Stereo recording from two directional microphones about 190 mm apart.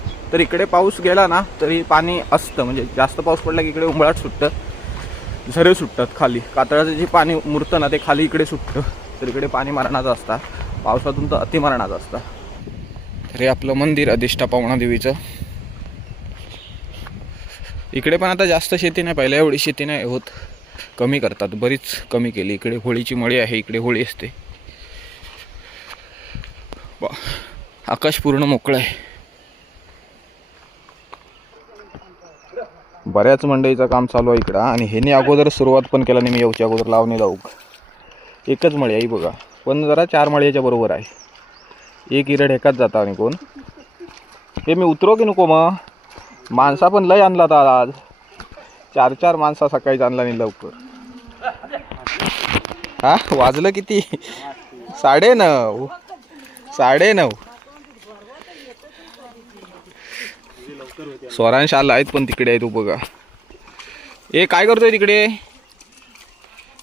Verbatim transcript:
तर इकडे पाऊस गेला ना तरी पाणी असतं, म्हणजे जास्त पाऊस पडला की इकडे उंबळाट सुटतं, झरे सुटतात खाली, कातळाचं जे पाणी मुरतं ना ते खाली इकडे सुटतं. तर इकडे पाणी मरणाचं असतं, पावसातून तर अतिमरणाचं असतं. तर हे आपलं मंदिर अधिष्ठा पावणा देवीचं. इकडे पण आता जास्त शेती नाही, पहिल्या एवढी शेती नाही होत, कमी करतात, बरीच कमी केली. इकडे होळीची मळी आहे, इकडे होळी असते. आकाश पूर्ण मोकळं आहे. बऱ्याच मंडईचं काम चालू आहे इकडं. आणि ह्याने अगोदर सुरुवात पण केला नाही, मी येऊच्या अगोदर लावणे लावू. एकच मळी आहे बघा, पण जरा चार मळीच्या बरोबर आहे. एक इरड एकाच जाता. आणि कोण हे मी उतरो की नको मग, माणसा पण लय आणला तर आज चार चार माणसा सकाळीच आणला नाही लवकर. हा वाजलं किती? साडे नऊ साडे नऊ स्वरांश आला आहेत पण तिकडे आहे. तू बघा. ए काय करतोय तिकडे?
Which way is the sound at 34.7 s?
10° right (ahead or behind).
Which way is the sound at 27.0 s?
5° left (ahead or behind).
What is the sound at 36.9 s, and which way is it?
Speech, 20° left (ahead or behind).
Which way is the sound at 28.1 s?
5° right (ahead or behind).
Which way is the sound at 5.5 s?
10° left (ahead or behind).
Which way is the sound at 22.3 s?
15° left (ahead or behind).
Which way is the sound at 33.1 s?
10° left (ahead or behind).